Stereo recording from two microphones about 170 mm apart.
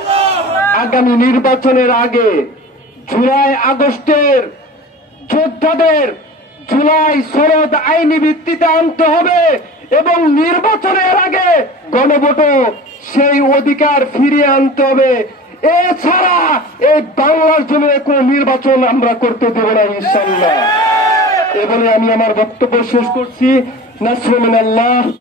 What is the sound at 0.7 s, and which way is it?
A man's voice, 55° left (ahead or behind).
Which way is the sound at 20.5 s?
20° left (ahead or behind).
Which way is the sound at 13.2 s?
50° left (ahead or behind).